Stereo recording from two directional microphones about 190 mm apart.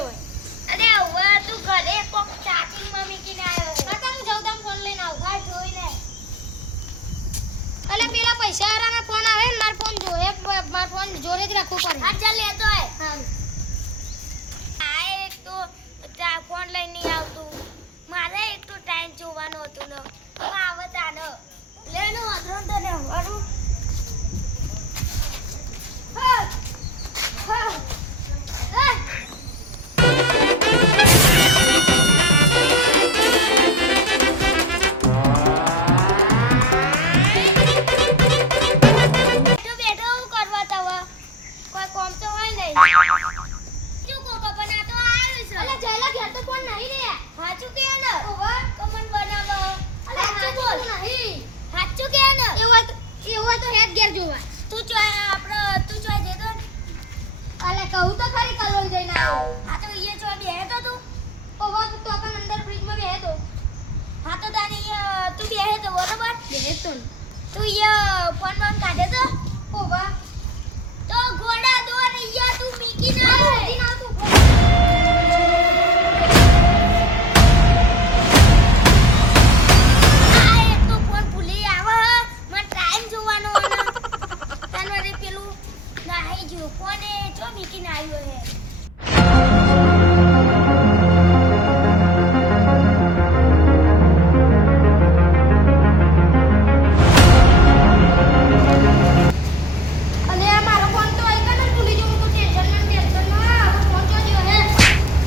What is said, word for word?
અરે હવે તું ઘરે કોક ચાચી મમ્મી કીને આવ્યો કાકા હું જાઉં તમ ફોન લઈને આવ હા જોઈ લે અલે પેલા પૈસા વાળાનો ફોન આવે ને માર ફોન જો એક માર ફોન જોડે જ રાખવું પડે હા ચાલ લેતો આય હા આ એક તો તા ફોન લઈને નહીં આવતું મારે એક તો ટાઈમ જોવાનો હતો ને હવે આવતા ન લેનો અધન તો ને વાળું હા હા હા कहू तो खरी कलोल जइना आ तो ये जो अभी है तो तू ओ वो तो अपन अंदर फ्रिज में भी है तो हां तो दानी ये तू भी है तो बरोबर है तो तू ये फोन में काढे तो ओ वाह तो घोड़ा दो ने ये तू मीकी ना है ना तू आ एक तो फोन भूली आवे मन टाइम જોવાનો તનવરે પેલું નાહી જો કોને જો મીકી ના આવ્યો હે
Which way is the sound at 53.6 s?
25° right (ahead or behind).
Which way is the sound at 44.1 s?
40° right (ahead or behind).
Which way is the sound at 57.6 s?
Centre (ahead or behind).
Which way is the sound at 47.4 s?
15° right (ahead or behind).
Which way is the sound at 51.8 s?
10° left (ahead or behind).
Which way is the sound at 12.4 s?
5° left (ahead or behind).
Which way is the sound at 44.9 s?
55° right (ahead or behind).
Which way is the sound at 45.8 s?
10° left (ahead or behind).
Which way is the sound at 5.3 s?
20° right (ahead or behind).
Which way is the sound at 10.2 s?
10° left (ahead or behind).